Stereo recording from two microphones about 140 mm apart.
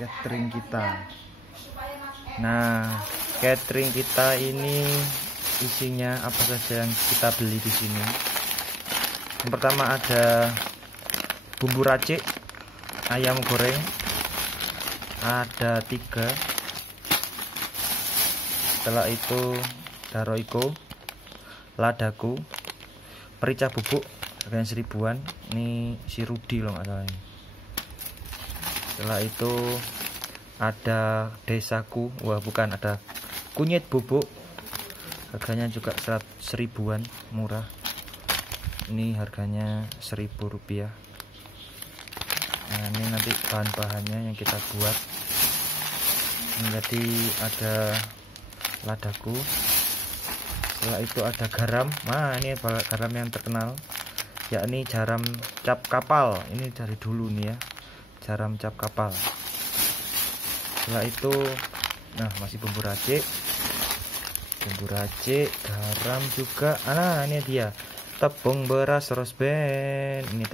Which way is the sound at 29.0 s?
Centre (ahead or behind).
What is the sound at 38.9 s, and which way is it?
Speech, centre (ahead or behind).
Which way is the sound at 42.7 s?
Centre (ahead or behind).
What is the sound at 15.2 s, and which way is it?
Speech, centre (ahead or behind).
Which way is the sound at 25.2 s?
15° right (ahead or behind).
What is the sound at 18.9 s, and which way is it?
Speech, 10° left (ahead or behind).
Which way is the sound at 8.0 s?
Centre (ahead or behind).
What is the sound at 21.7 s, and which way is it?
Speech, centre (ahead or behind).